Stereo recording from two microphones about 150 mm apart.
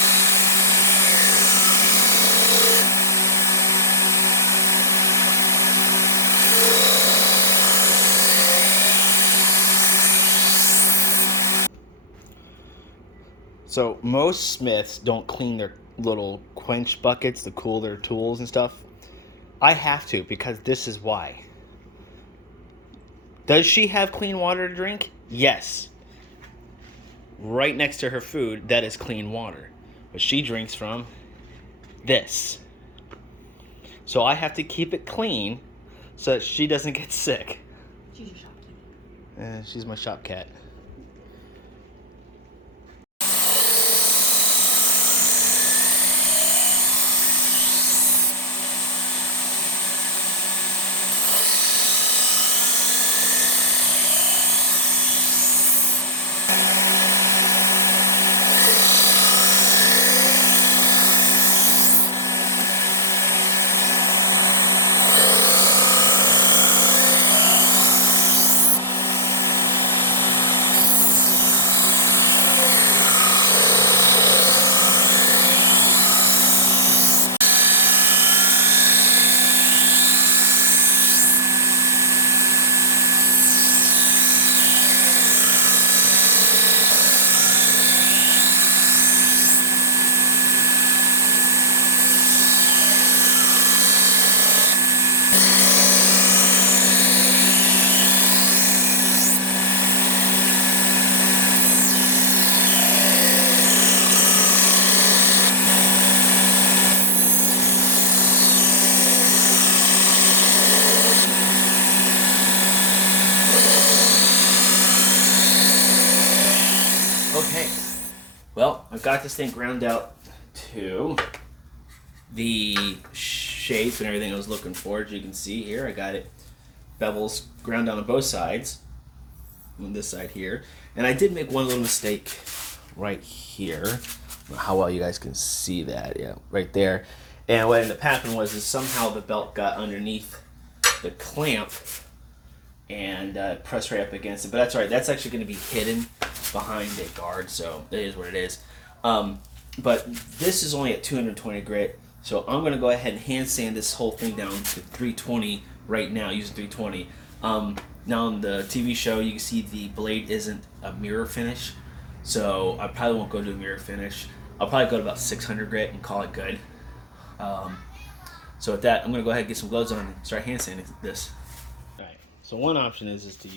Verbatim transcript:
So most smiths don't clean their little quench buckets to cool their tools and stuff. I have to, because this is why. Does she have clean water to drink? Yes. Right next to her food, that is clean water. But she drinks from this. So I have to keep it clean so that she doesn't get sick. She's your shop cat. Uh, she's my shop cat. Okay, well, I've got this thing ground out to the shapes and everything I was looking for. As you can see here, I got it bevels ground down on both sides, on this side here. And I did make one little mistake right here. I don't know how well you guys can see that, yeah, right there. And what ended up happening was is somehow the belt got underneath the clamp and uh, pressed right up against it. But that's all right, that's actually going to be hidden behind a guard, so it is what it is. Um, but this is only at two hundred twenty grit, so I'm going to go ahead and hand sand this whole thing down to three twenty right now, using three twenty. Um, now on the T V show, you can see the blade isn't a mirror finish, so I probably won't go to a mirror finish. I'll probably go to about six hundred grit and call it good. Um, so with that, I'm going to go ahead and get some gloves on and start hand sanding this. Alright, so one option is, is to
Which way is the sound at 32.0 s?
10° left (ahead or behind).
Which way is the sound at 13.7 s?
20° left (ahead or behind).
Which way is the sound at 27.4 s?
5° left (ahead or behind).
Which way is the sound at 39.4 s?
20° left (ahead or behind).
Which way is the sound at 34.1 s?
10° left (ahead or behind).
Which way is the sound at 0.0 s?
15° left (ahead or behind).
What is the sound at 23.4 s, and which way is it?
Speech, 15° left (ahead or behind).